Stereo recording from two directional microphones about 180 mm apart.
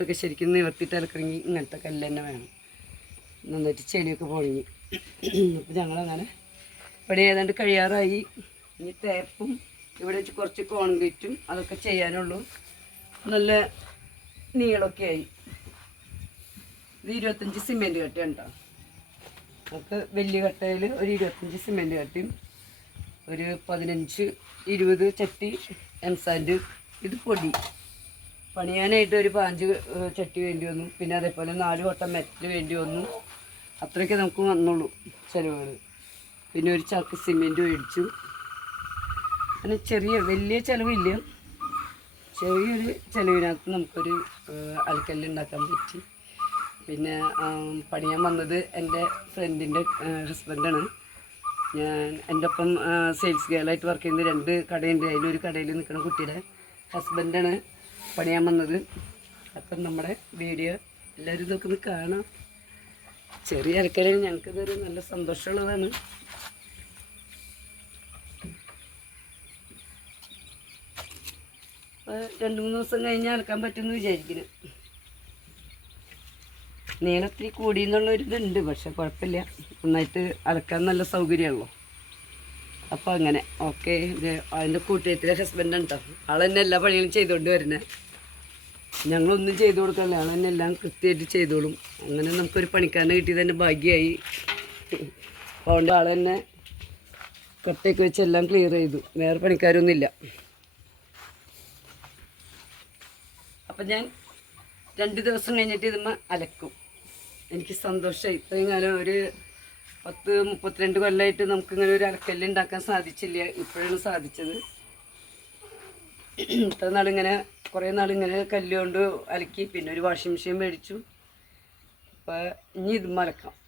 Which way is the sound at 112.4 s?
10° right (ahead or behind).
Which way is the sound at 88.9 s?
40° right (ahead or behind).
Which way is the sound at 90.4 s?
45° right (ahead or behind).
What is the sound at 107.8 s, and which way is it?
Speech, 40° right (ahead or behind).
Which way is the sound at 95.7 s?
40° right (ahead or behind).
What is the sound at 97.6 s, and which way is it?
Speech, 40° right (ahead or behind).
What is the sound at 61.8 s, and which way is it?
Speech, 55° right (ahead or behind).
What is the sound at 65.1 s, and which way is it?
Speech, 50° left (ahead or behind).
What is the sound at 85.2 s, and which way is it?
Speech, 70° right (ahead or behind).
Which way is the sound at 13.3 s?
35° right (ahead or behind).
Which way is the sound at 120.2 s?
10° right (ahead or behind).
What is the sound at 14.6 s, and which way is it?
Speech, 60° right (ahead or behind).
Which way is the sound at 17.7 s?
35° right (ahead or behind).